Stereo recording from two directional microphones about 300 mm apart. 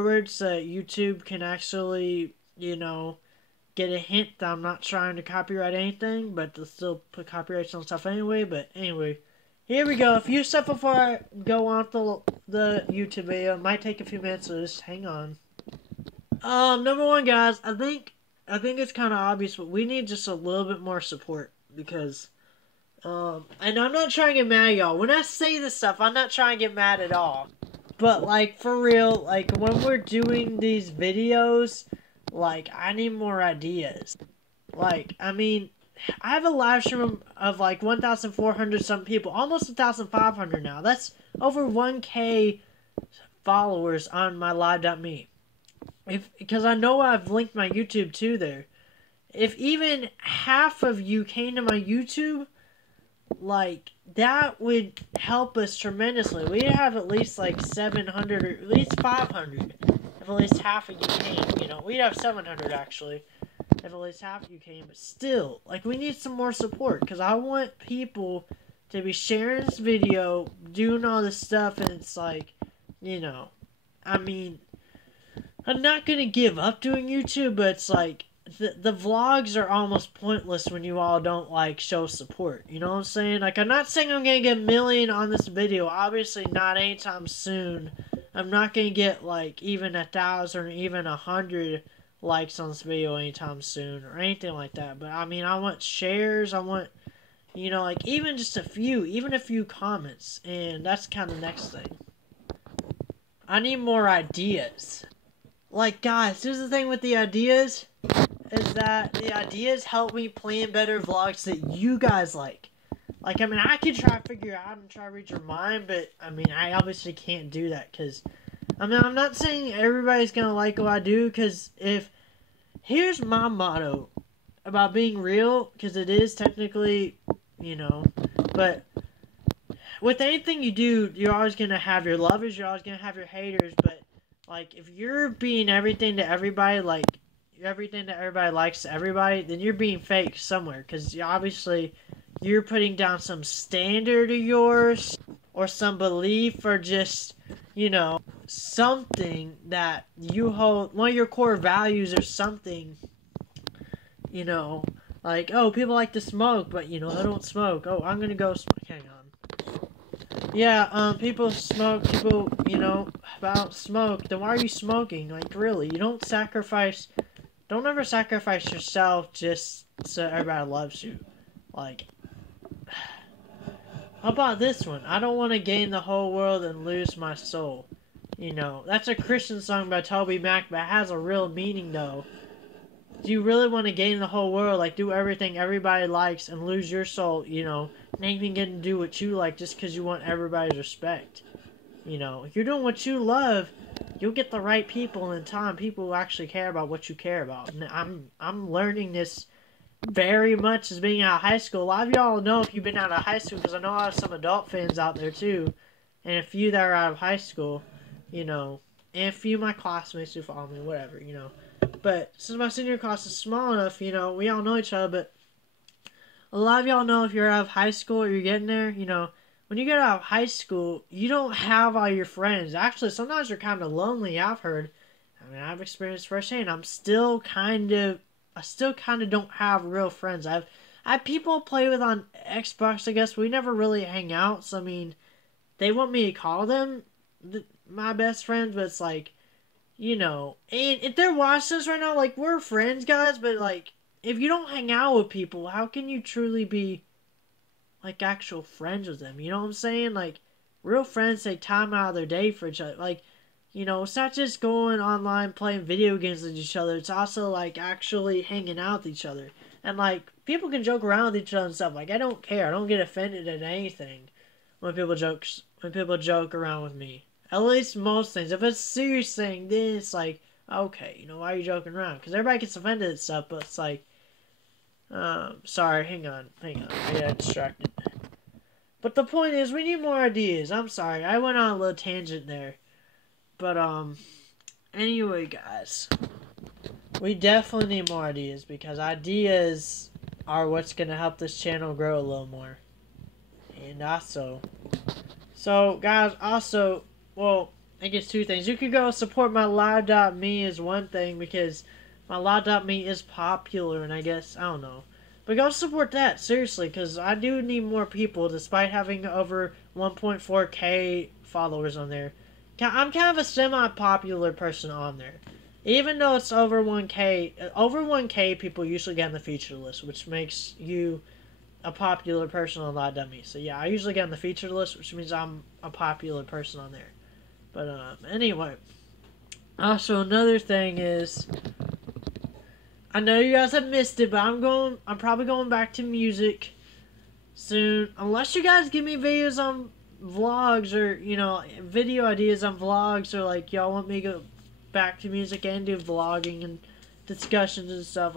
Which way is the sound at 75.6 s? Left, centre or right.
Centre.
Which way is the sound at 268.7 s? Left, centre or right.
Left.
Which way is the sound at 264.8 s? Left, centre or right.
Centre.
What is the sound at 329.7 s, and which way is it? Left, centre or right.
Speech, centre.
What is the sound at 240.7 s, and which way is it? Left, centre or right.
Speech, left.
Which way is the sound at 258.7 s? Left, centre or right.
Centre.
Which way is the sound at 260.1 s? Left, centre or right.
Left.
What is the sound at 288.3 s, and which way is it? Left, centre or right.
Speech, left.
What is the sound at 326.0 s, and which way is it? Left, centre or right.
Speech, centre.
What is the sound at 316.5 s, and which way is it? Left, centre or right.
Speech, centre.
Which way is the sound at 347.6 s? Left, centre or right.
Left.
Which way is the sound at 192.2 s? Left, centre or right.
Centre.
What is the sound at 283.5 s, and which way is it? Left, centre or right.
Speech, centre.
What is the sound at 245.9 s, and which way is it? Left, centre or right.
Speech, left.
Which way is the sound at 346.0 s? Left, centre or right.
Centre.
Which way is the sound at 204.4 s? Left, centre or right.
Centre.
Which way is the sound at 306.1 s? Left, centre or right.
Left.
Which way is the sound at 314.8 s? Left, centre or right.
Centre.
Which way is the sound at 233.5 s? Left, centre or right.
Centre.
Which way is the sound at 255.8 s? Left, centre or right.
Left.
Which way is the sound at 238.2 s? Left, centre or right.
Centre.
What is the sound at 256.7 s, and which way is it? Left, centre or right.
Speech, centre.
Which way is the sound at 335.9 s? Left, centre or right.
Left.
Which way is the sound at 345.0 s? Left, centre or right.
Left.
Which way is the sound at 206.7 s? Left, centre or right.
Centre.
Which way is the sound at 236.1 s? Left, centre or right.
Left.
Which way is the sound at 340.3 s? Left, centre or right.
Centre.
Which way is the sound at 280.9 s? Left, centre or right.
Centre.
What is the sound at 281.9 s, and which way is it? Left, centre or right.
Speech, left.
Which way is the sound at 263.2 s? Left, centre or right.
Left.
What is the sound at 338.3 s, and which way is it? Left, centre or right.
Speech, left.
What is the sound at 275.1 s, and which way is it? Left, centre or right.
Speech, centre.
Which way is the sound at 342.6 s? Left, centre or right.
Centre.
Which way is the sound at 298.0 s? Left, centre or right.
Left.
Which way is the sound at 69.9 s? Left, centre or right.
Centre.